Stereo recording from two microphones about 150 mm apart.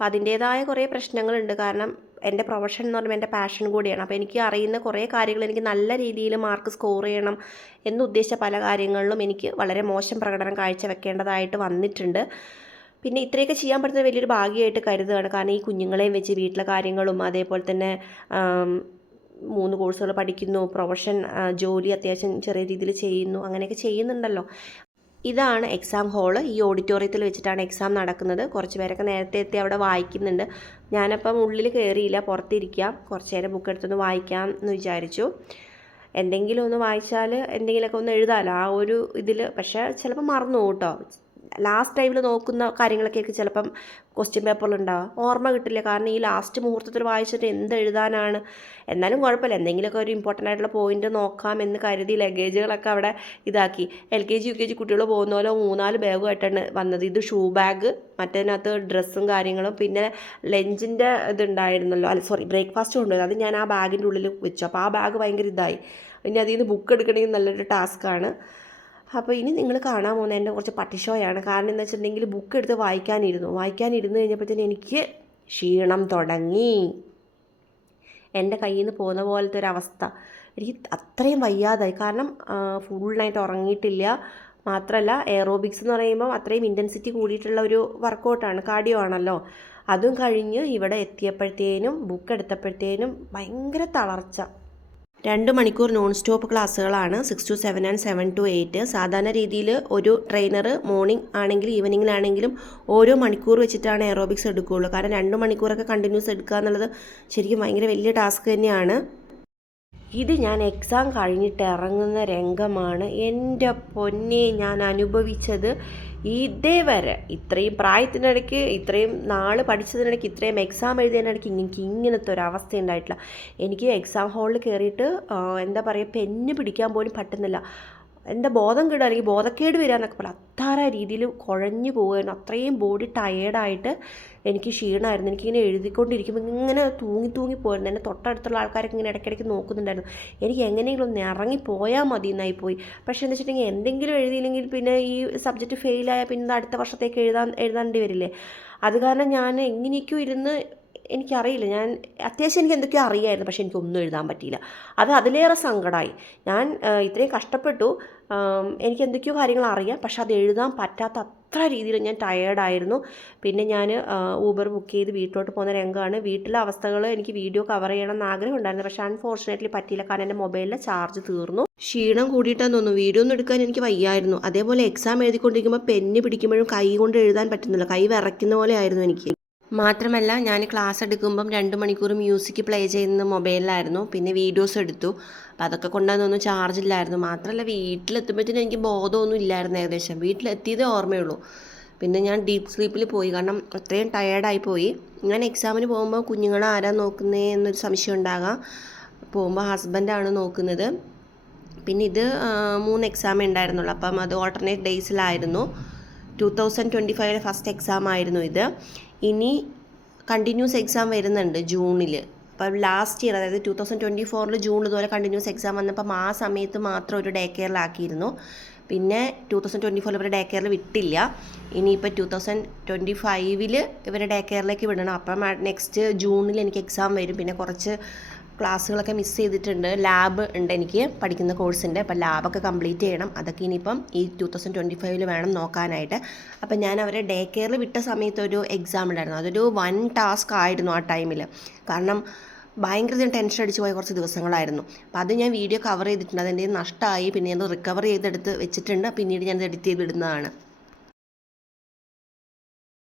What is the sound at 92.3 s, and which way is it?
Speech, 15° left (ahead or behind).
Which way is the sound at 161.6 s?
10° left (ahead or behind).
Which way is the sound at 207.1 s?
5° left (ahead or behind).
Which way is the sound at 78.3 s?
10° left (ahead or behind).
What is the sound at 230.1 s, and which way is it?
A woman's voice, centre (ahead or behind).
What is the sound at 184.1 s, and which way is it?
A woman's voice, 5° left (ahead or behind).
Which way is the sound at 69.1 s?
15° left (ahead or behind).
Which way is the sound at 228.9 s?
Centre (ahead or behind).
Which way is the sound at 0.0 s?
10° left (ahead or behind).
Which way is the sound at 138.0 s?
10° left (ahead or behind).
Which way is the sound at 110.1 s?
10° left (ahead or behind).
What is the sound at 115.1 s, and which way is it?
A woman's voice, 10° left (ahead or behind).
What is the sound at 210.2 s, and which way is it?
A woman's voice, centre (ahead or behind).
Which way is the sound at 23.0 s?
15° left (ahead or behind).